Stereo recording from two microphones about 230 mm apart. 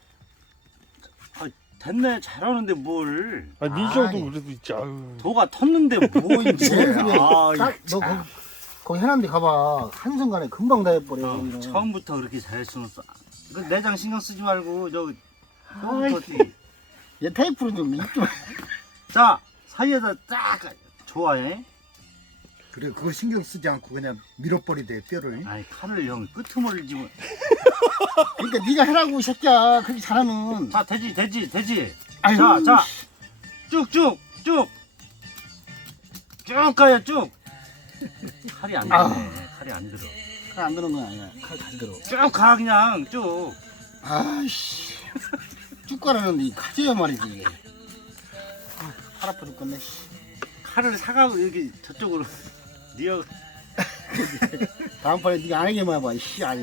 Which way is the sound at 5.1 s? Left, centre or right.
Right.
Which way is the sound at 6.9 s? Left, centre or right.
Right.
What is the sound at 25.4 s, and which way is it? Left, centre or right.
Speech, right.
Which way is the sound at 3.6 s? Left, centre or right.
Centre.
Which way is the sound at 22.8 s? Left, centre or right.
Right.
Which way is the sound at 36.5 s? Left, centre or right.
Right.